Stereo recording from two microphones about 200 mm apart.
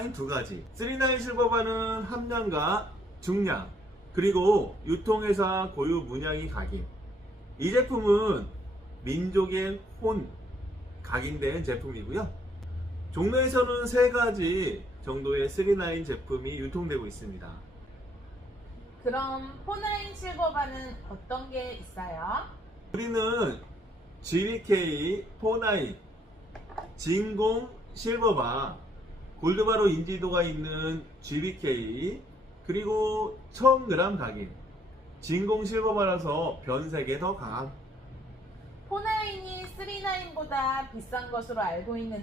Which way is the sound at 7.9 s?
15° right (ahead or behind).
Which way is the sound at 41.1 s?
10° left (ahead or behind).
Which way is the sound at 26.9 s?
15° right (ahead or behind).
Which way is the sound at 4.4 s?
15° right (ahead or behind).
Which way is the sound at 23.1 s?
15° right (ahead or behind).